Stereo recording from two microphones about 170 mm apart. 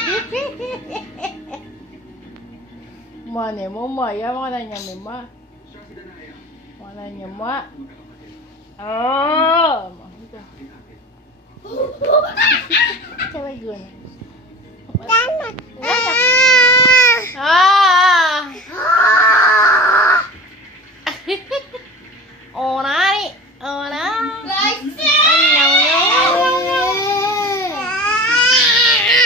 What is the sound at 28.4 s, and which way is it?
Baby cry, centre (ahead or behind).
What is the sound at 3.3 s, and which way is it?
A woman's voice, 15° left (ahead or behind).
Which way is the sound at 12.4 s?
90° left.